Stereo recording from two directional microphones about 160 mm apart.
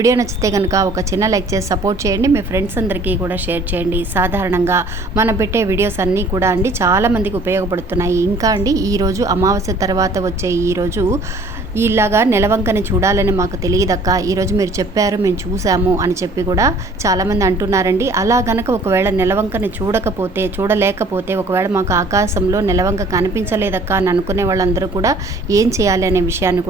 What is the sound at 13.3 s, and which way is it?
A woman's voice, 20° right (ahead or behind).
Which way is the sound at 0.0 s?
20° right (ahead or behind).